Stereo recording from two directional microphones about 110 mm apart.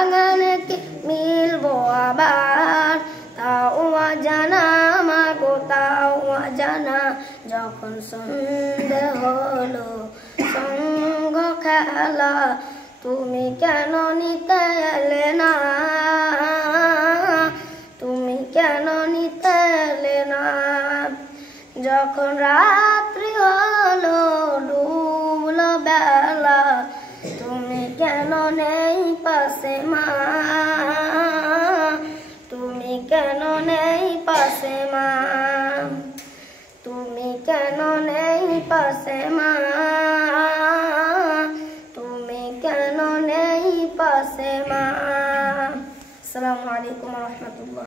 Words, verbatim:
Nganake milbo abar tao ajana mago tao ajana যখন সন্ধে হলো সঙ্গ খেলা তুমি কেন নিতে এলে না তুমি কেন নিতে এলে না যখন রাত্রি হলো ডুবলো বেলা তুমি কেন নেই পাশে মা তুমি কেন নেই পাশে মা তুমি কেন নেই পাশে মা তুমি কেন নেই পাশে মা আসসালামু আলাইকুম ওয়া রাহমাতুল্লাহ।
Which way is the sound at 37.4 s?
10° left (ahead or behind).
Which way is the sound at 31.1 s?
5° left (ahead or behind).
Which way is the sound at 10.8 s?
10° left (ahead or behind).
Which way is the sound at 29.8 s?
15° left (ahead or behind).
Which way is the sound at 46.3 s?
10° left (ahead or behind).